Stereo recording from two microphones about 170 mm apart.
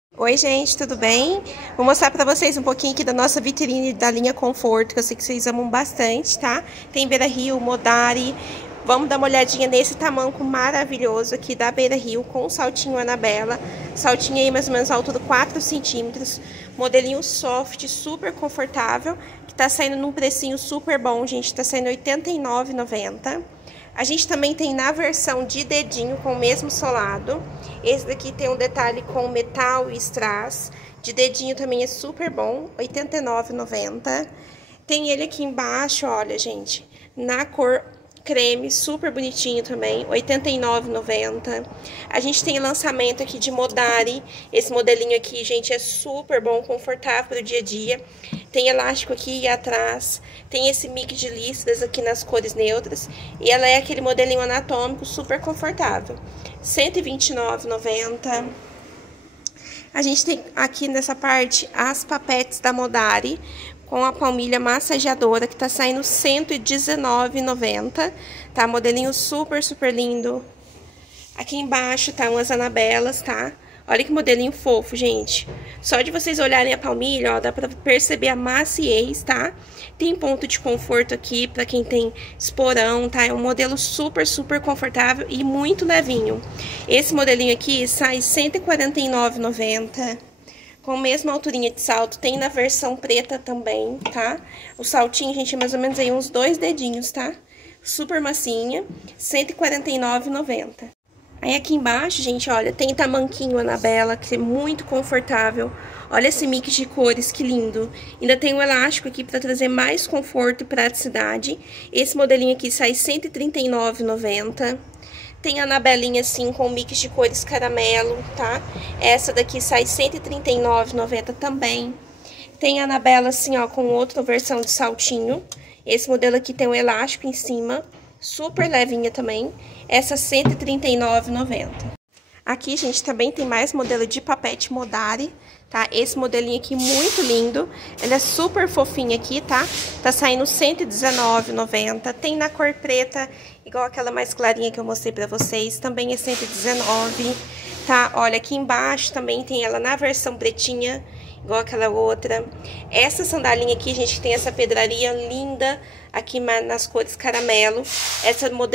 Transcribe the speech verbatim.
Oi gente, tudo bem? Vou mostrar pra vocês um pouquinho aqui da nossa vitrine da linha Conforto, que eu sei que vocês amam bastante, tá? Tem Beira Rio, Modari. Vamos dar uma olhadinha nesse tamanco maravilhoso aqui da Beira Rio, com o saltinho Anabela. Saltinho aí mais ou menos a altura de quatro centímetros. Modelinho soft, super confortável, que tá saindo num precinho super bom, gente. Tá saindo oitenta e nove reais e noventa centavos. A gente também tem na versão de dedinho com o mesmo solado. Esse daqui tem um detalhe com metal e strass. De dedinho também é super bom, oitenta e nove reais e noventa centavos. Tem ele aqui embaixo, olha, gente, na cor creme, super bonitinho também, oitenta e nove reais e noventa centavos. A gente tem lançamento aqui de Modari. Esse modelinho aqui, gente, é super bom, confortável para o dia a dia. Tem elástico aqui e atrás. Tem esse mix de listras aqui nas cores neutras. E ela é aquele modelinho anatômico super confortável. cento e vinte e nove reais e noventa centavos. A gente tem aqui nessa parte as papetes da Modari, com a palmilha massageadora, que tá saindo cento e dezenove reais e noventa centavos, tá? Modelinho super, super lindo. Aqui embaixo tá umas Anabelas, tá? Olha que modelinho fofo, gente. Só de vocês olharem a palmilha, ó, dá pra perceber a maciez, tá? Tem ponto de conforto aqui pra quem tem esporão, tá? É um modelo super, super confortável e muito levinho. Esse modelinho aqui sai cento e quarenta e nove reais e noventa centavos. Com a mesma alturinha de salto, tem na versão preta também, tá? O saltinho, gente, é mais ou menos aí uns dois dedinhos, tá? Super massinha, cento e quarenta e nove reais e noventa centavos. Aí aqui embaixo, gente, olha, tem tamanquinho Anabela, que é muito confortável. Olha esse mix de cores, que lindo. Ainda tem um elástico aqui para trazer mais conforto e praticidade. Esse modelinho aqui sai cento e trinta e nove reais e noventa centavos. Tem a Anabelinha assim, com mix de cores caramelo, tá? Essa daqui sai cento e trinta e nove reais e noventa centavos também. Tem a Anabela assim, ó, com outra versão de saltinho. Esse modelo aqui tem um elástico em cima, super levinha também. Essa cento e trinta e nove reais e noventa centavos. Aqui, gente, também tem mais modelo de papete Modari, tá? Esse modelinho aqui muito lindo. Ele é super fofinho aqui, tá? Tá saindo cento e dezenove reais e noventa centavos. Tem na cor preta, igual aquela mais clarinha que eu mostrei pra vocês. Também é cento e dezenove reais, tá? Olha, aqui embaixo também tem ela na versão pretinha, igual aquela outra. Essa sandalinha aqui, gente, que tem essa pedraria linda aqui nas cores caramelo. Essa modelo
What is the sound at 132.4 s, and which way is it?
A woman's voice, 15° left (ahead or behind).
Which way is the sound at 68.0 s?
10° left (ahead or behind).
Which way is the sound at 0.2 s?
15° left (ahead or behind).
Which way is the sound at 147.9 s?
10° left (ahead or behind).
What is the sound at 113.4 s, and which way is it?
A woman's voice, 10° left (ahead or behind).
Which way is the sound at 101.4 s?
5° right (ahead or behind).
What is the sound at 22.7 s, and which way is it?
A woman's voice, 10° left (ahead or behind).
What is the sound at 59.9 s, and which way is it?
A woman's voice, 20° left (ahead or behind).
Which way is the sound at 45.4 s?
10° left (ahead or behind).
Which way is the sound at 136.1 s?
5° left (ahead or behind).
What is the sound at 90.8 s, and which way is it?
Speech, centre (ahead or behind).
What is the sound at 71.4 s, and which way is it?
A woman's voice, 5° left (ahead or behind).